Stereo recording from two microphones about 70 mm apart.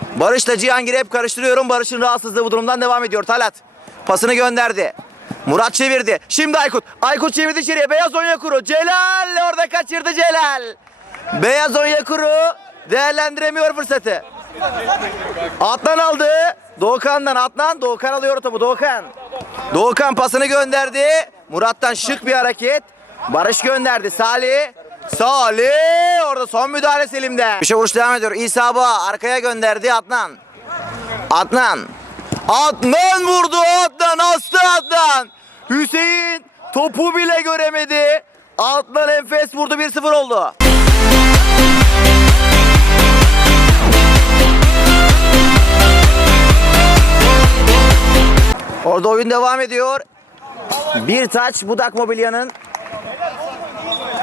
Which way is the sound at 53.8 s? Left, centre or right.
Right.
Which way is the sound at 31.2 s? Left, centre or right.
Centre.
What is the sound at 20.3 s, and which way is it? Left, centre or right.
A man's voice, centre.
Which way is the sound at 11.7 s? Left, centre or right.
Left.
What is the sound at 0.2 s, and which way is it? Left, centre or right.
A man's voice, centre.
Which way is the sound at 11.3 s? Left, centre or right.
Centre.